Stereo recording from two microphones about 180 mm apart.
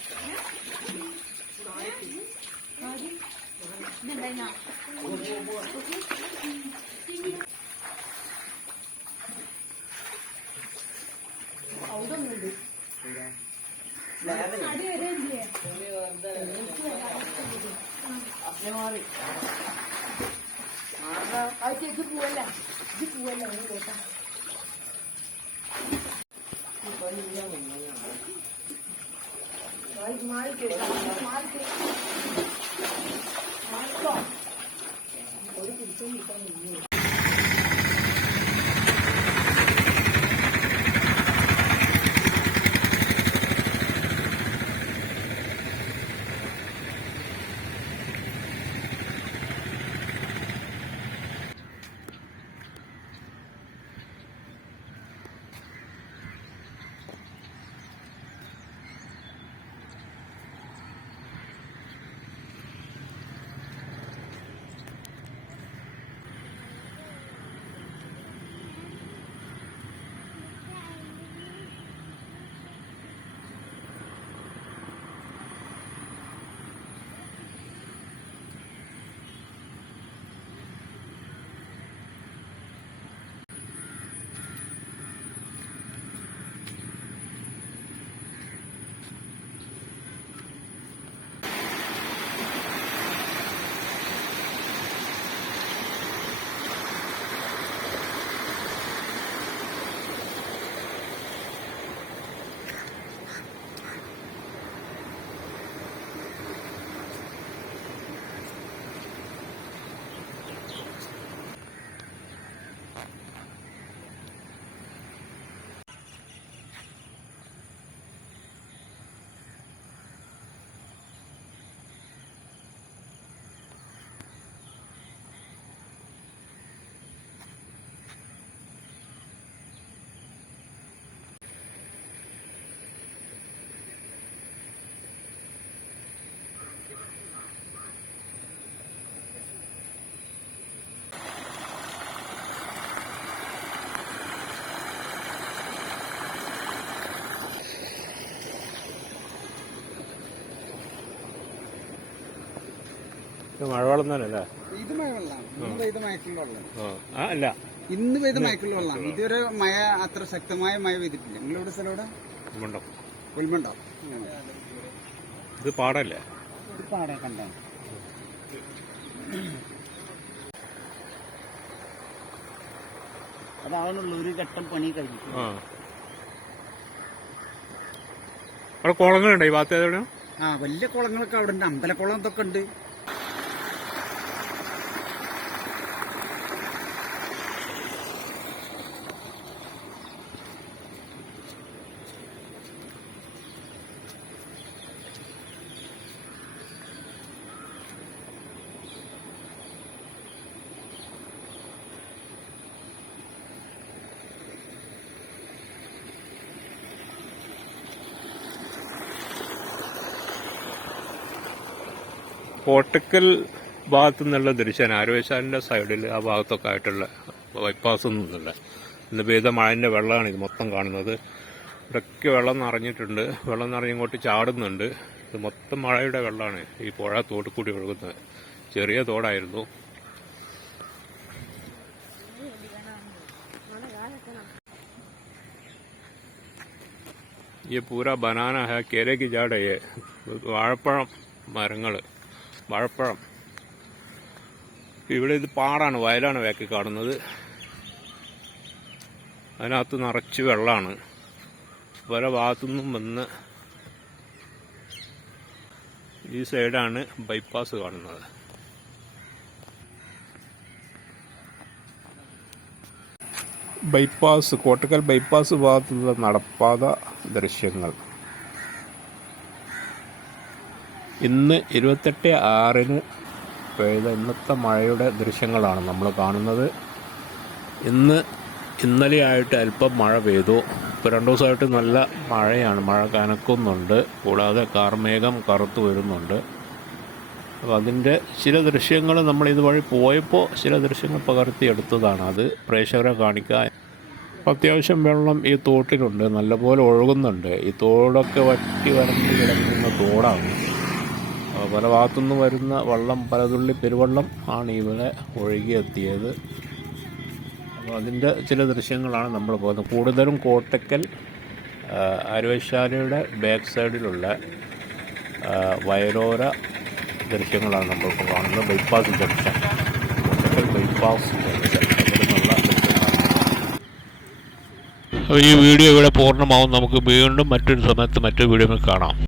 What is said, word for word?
अपने मारी ऐसे ഇത് പോവല്ല ഇത് പോവല്ല ഒരു കോട്ട मार मार के मार के मार को थोड़ी कुछ निकल नहीं है മഴവെള്ളം തന്നെയല്ലേ? ഇത് മഴവെള്ളം ഇന്ന് പെയ്ത മയക്കുള്ള വെള്ളം അല്ല ഇന്ന് പെയ്ത മയക്കുള്ള വെള്ളം. ഇതുവരെ മഴ അത്ര ശക്തമായ മഴ പെയ്തിട്ടില്ല. നിങ്ങളെവിടെ സ്ഥലം? ഉൾമണ്ടം. ഉൾമണ്ടം. ഇത് പാടല്ലേ? ഇത് പാടം കണ്ടോ? അതാണുള്ള ഒരു ഘട്ടം പണി കഴിഞ്ഞു. അവിടെ കുളങ്ങളുണ്ടോ ഈ ഭാഗത്ത്? എവിടെയോ ആ വലിയ കുളങ്ങളൊക്കെ അവിടെ ഉണ്ട്. അമ്പലക്കുളം ഇതൊക്കെ ഉണ്ട്. കോട്ടക്കൽ ഭാഗത്തു നിന്നുള്ള ദൃശ്യം ആരോഗ്യശാലിൻ്റെ സൈഡിൽ ആ ഭാഗത്തൊക്കെ ആയിട്ടുള്ള ബൈപ്പാസ് നിന്നുള്ള ഇന്ന് പെയ്ത മഴൻ്റെ വെള്ളമാണ് ഇത് മൊത്തം കാണുന്നത്. ഇവിടെയൊക്കെ വെള്ളം നിറഞ്ഞിട്ടുണ്ട്. വെള്ളം നിറഞ്ഞ് ഇങ്ങോട്ട് ചാടുന്നുണ്ട്. ഇത് മൊത്തം മഴയുടെ വെള്ളമാണ് ഈ പുഴ തോട്ടിൽ കൂടി ഒഴുകുന്നത്. ചെറിയ തോടായിരുന്നു. ഈ പൂരാ ബനാന ഹേ കേരയ്ക്ക് ചാടയെ വാഴപ്പഴം മരങ്ങൾ വാഴപ്പഴം. ഇവിടെ ഇത് പാടാണ്, വയലാണ് വേക്കി കാണുന്നത്. അതിനകത്ത് നിറച്ച് വെള്ളമാണ്. പല ഭാഗത്തുനിന്നും വന്ന് ഈ സൈഡാണ് ബൈപ്പാസ് കാണുന്നത്. ബൈപ്പാസ് കോട്ടക്കൽ ബൈപ്പാസ് ഭാഗത്തുള്ള നടപ്പാത ദൃശ്യങ്ങൾ. ഇന്ന് ഇരുപത്തെട്ട് ആറിന് പെയ്ത ഇന്നത്തെ മഴയുടെ ദൃശ്യങ്ങളാണ് നമ്മൾ കാണുന്നത്. ഇന്ന് ഇന്നലെയായിട്ട് അല്പം മഴ പെയ്തു. ഇപ്പോൾ രണ്ടു ദിവസമായിട്ട് നല്ല മഴയാണ്. മഴ കനക്കുന്നുണ്ട്. കൂടാതെ കാർമേഘം കറുത്തു വരുന്നുണ്ട്. അപ്പോൾ അതിൻ്റെ ചില ദൃശ്യങ്ങൾ നമ്മൾ ഇതുവഴി പോയപ്പോൾ ചില ദൃശ്യങ്ങൾ പകർത്തിയെടുത്തതാണ്. അത് പ്രേക്ഷകരെ കാണിക്കാൻ. അത്യാവശ്യം വെള്ളം ഈ തോട്ടിലുണ്ട്, നല്ലപോലെ ഒഴുകുന്നുണ്ട്. ഈ തോടൊക്കെ വറ്റി വരണ്ട് കിടക്കുന്ന തോടാണ്. പല ഭാഗത്തുനിന്ന് വരുന്ന വെള്ളം, പലതുള്ളി പെരുവെള്ളം ആണ് ഇവിടെ ഒഴുകിയെത്തിയത്. അപ്പോൾ അതിൻ്റെ ചില ദൃശ്യങ്ങളാണ് നമ്മൾ പോകുന്നത്. കൂടുതലും കോട്ടക്കൽ ആര്യവൈദ്യശാലയുടെ ബാക്ക് സൈഡിലുള്ള വയലോര ദൃശ്യങ്ങളാണ് നമ്മളിപ്പോൾ കാണുന്നത്. Bypass junction, Kottakkal bypass junction അതിലുള്ള ദൃശ്യങ്ങളാണ്. അപ്പോൾ ഈ വീഡിയോ ഇവിടെ പൂർണ്ണമാവും. നമുക്ക് വീണ്ടും മറ്റൊരു സമയത്ത് മറ്റൊരു വീഡിയോയിൽ കാണാം.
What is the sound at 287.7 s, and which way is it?
Speech, 40° right (ahead or behind).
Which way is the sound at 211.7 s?
35° left (ahead or behind).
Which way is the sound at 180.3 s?
80° left.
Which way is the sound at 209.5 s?
15° left (ahead or behind).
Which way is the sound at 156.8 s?
5° right (ahead or behind).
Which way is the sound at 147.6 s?
55° right (ahead or behind).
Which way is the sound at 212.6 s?
10° left (ahead or behind).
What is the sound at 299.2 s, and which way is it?
Speech, 75° right (ahead or behind).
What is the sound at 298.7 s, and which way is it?
Speech, 20° right (ahead or behind).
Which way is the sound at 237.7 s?
Centre (ahead or behind).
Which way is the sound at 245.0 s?
Centre (ahead or behind).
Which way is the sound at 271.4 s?
40° right (ahead or behind).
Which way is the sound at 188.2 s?
25° left (ahead or behind).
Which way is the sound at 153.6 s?
5° right (ahead or behind).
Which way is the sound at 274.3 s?
15° right (ahead or behind).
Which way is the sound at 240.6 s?
Centre (ahead or behind).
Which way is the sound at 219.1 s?
10° left (ahead or behind).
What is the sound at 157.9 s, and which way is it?
Speech, 65° right (ahead or behind).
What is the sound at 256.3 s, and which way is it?
Speech, centre (ahead or behind).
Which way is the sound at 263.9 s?
30° right (ahead or behind).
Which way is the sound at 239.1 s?
15° left (ahead or behind).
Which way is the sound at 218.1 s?
30° left (ahead or behind).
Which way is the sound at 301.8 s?
20° right (ahead or behind).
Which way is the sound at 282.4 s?
40° right (ahead or behind).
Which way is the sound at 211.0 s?
30° left (ahead or behind).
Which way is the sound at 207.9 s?
30° right (ahead or behind).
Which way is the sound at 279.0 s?
55° left (ahead or behind).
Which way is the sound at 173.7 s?
40° left (ahead or behind).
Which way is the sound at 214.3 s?
Centre (ahead or behind).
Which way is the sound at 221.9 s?
5° left (ahead or behind).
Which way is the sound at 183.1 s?
Centre (ahead or behind).